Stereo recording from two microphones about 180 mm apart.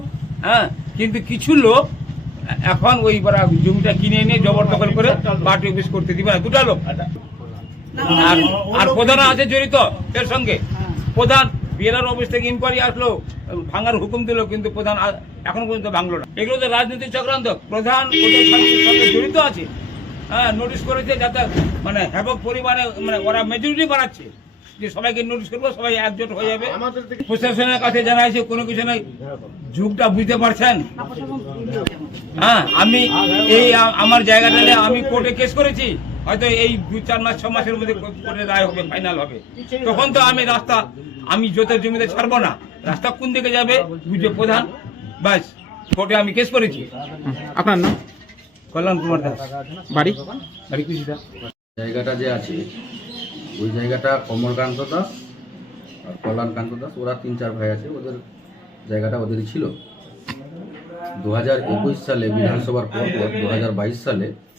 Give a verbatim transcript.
হ্যাঁ, কিন্তু কিছু লোক এখন ওই জমিটা কিনে এনে জবরদখল করে পার্টি অফিস করতে দিবে না, দুটা লোক। আর আর প্রধান আছে জড়িত এর সঙ্গে। প্রধান বিএলআর অফিস থেকে ইনকোয়ারি আসলো, ভাঙার হুকুম দিল, কিন্তু প্রধান এখন পর্যন্ত ভাঙলো না। এগুলো তো রাজনৈতিক চক্রান্ত। প্রধান ওদের সঙ্গে জড়িত আছে। হ্যাঁ, নোটিশ করেছে যাতে মানে হ্যাবক পরিমাণে মানে ওরা মেজরিটি বাড়াচ্ছে যে সবাইকে নোটিশ করবো, সবাই একজোট হয়ে যাবে। প্রশাসনের কাছে জানা হয়েছে কোনো কিছু নয়। যুগটা বুঝতে পারছেন? হ্যাঁ, আমি এই আমার জায়গাটা নিয়ে আমি কোর্টে কেস করেছি, হয়তো এই দু চার মাস ছ মাসের মধ্যে কোর্টে রায় হবে, ফাইনাল হবে। তখন তো আমি রাস্তা আমি যত জমিতে ছাড়বো না, রাস্তা কোন দিকে যাবে বুঝে প্রধান, বাস কোর্টে আমি কেস করেছি। আপনার নাম? কল্যাণ কুমার দাস। বাড়ি? বাড়ি কুশিদা। জায়গাটা যে আছে ওই জায়গাটা কমলকান্ত দাস আর কল্যাণকান্ত দাস, ওরা তিন চার ভাই আছে, ওদের জায়গাটা ওদেরই ছিল। দু হাজার একুশ সালে বিধানসভার পর পর দু হাজার বাইশ সালে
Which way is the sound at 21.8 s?
20° left (ahead or behind).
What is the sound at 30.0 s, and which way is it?
A man's voice, 20° left (ahead or behind).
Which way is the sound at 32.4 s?
5° left (ahead or behind).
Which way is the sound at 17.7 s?
15° left (ahead or behind).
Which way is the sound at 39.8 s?
25° left (ahead or behind).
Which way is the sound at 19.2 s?
15° left (ahead or behind).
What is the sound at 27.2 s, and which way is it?
Speech, 5° left (ahead or behind).